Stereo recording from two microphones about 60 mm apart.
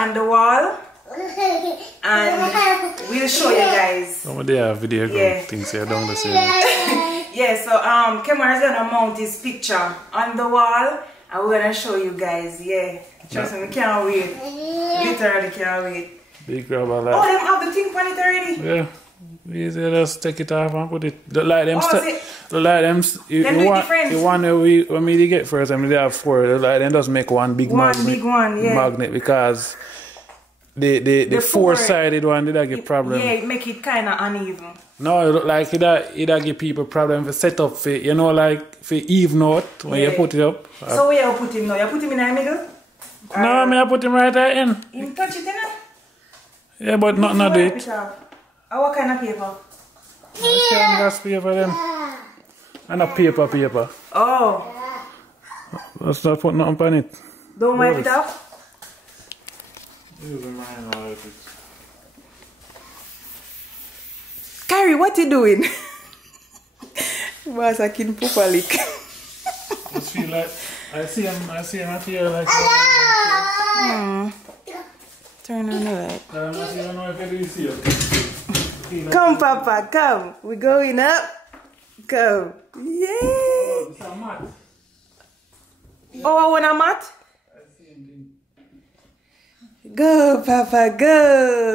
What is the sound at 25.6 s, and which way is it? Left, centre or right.
Speech, right.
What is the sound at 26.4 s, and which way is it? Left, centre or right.
Speech, right.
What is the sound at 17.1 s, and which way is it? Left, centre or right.
Speech, centre.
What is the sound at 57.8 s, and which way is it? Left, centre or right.
Speech, left.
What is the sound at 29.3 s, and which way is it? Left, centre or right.
Speech, right.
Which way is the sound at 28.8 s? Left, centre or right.
Right.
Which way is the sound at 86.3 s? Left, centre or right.
Right.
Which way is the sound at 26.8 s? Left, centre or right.
Right.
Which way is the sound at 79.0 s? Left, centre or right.
Right.